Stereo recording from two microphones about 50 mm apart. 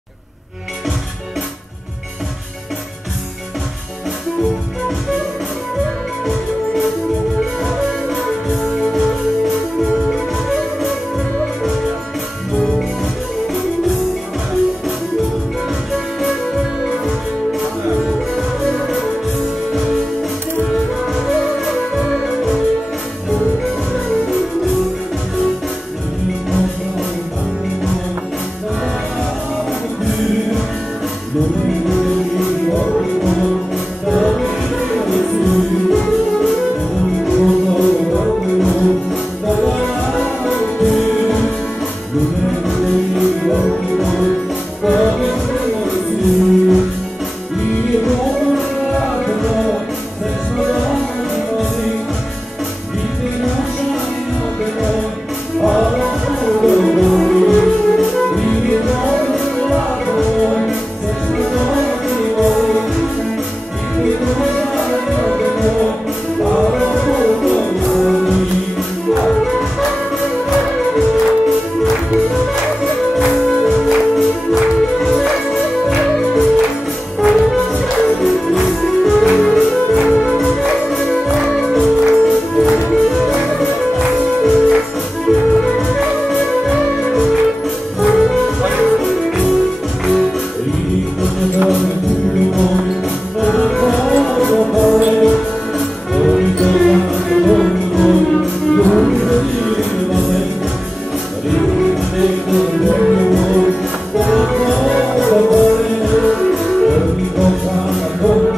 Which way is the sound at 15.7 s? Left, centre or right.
Centre.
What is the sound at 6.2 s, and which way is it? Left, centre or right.
Music, centre.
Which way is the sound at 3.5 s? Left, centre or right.
Centre.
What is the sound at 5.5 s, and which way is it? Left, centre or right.
Music, centre.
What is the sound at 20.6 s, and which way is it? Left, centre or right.
Music, centre.